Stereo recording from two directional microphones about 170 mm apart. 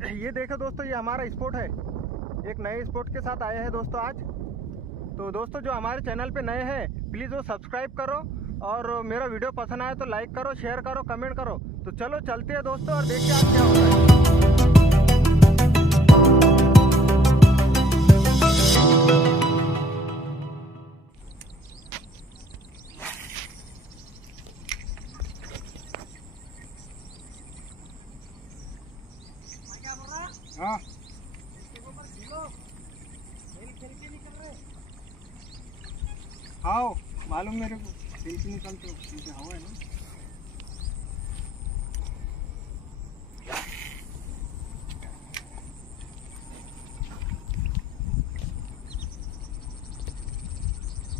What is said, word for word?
ये देखो दोस्तों, ये हमारा स्पॉट है। एक नए स्पॉट के साथ आए हैं दोस्तों आज। तो दोस्तों जो हमारे चैनल पे नए हैं प्लीज़ वो सब्सक्राइब करो, और मेरा वीडियो पसंद आए तो लाइक करो, शेयर करो, कमेंट करो। तो चलो चलते हैं दोस्तों और देखते हैं आज क्या होता है। हाँ आओ, मालूम मेरे को सेल्फी निकालते हो, नीचे हवा है ना।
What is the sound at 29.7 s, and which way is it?
Chirp, 30° right (ahead or behind).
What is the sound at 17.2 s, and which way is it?
Music, centre (ahead or behind).